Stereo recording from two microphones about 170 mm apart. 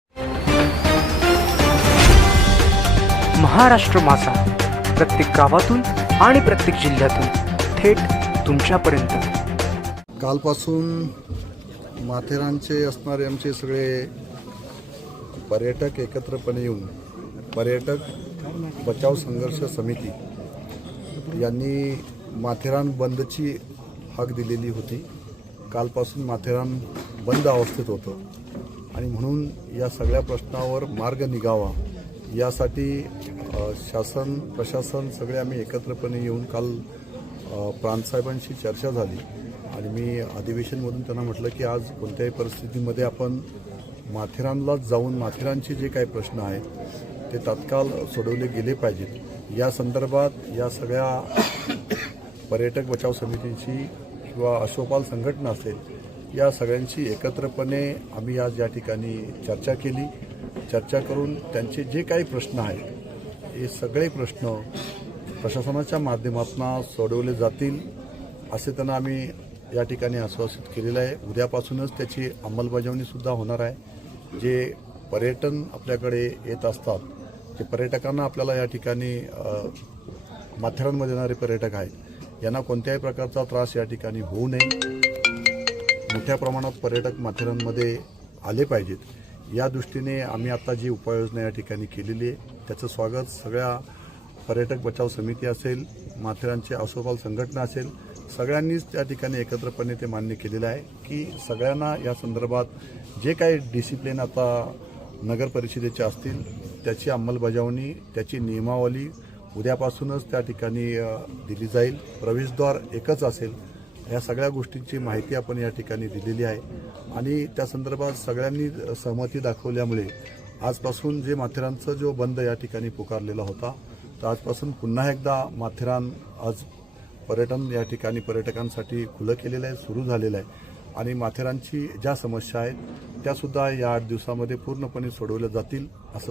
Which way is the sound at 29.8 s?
10° right (ahead or behind).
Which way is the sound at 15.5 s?
10° right (ahead or behind).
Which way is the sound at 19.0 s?
10° right (ahead or behind).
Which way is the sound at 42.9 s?
15° right (ahead or behind).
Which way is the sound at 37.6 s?
15° right (ahead or behind).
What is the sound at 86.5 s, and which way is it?
Speech, 20° right (ahead or behind).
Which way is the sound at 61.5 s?
10° right (ahead or behind).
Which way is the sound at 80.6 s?
15° right (ahead or behind).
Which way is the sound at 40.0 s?
15° right (ahead or behind).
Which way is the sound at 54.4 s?
10° right (ahead or behind).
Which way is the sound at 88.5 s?
15° right (ahead or behind).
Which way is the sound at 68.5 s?
10° right (ahead or behind).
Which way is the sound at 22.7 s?
10° right (ahead or behind).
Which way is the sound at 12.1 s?
20° right (ahead or behind).